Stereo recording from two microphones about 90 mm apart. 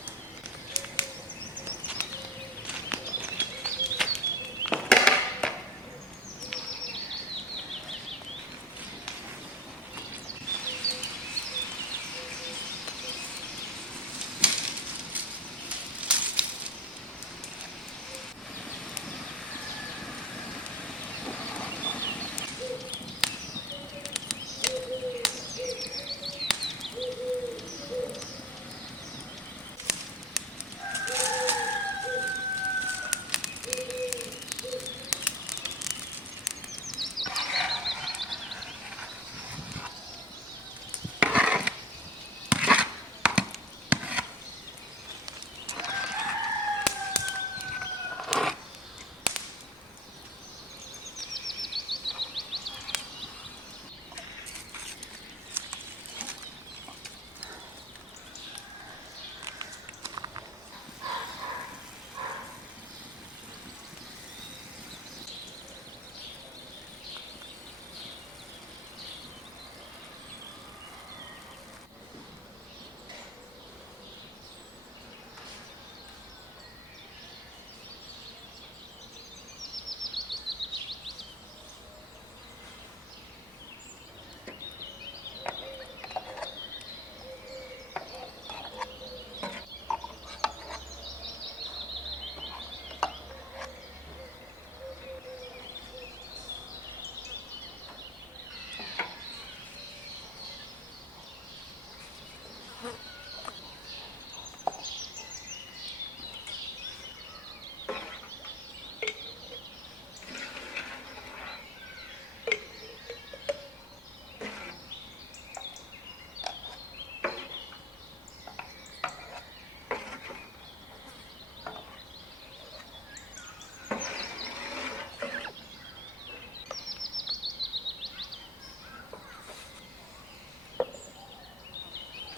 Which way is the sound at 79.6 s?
Centre (ahead or behind).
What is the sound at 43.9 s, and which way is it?
Basketball bounce, 15° right (ahead or behind).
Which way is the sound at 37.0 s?
Centre (ahead or behind).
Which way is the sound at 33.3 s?
5° right (ahead or behind).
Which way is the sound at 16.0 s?
15° right (ahead or behind).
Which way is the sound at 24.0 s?
Centre (ahead or behind).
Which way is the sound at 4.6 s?
5° left (ahead or behind).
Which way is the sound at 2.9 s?
20° right (ahead or behind).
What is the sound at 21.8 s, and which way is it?
Clip-clop, 20° left (ahead or behind).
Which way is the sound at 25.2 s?
Centre (ahead or behind).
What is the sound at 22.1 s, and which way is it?
Bird, 20° left (ahead or behind).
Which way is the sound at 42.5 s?
15° right (ahead or behind).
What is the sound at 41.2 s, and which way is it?
Wood, 15° right (ahead or behind).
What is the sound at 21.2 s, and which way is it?
Vehicle, 15° left (ahead or behind).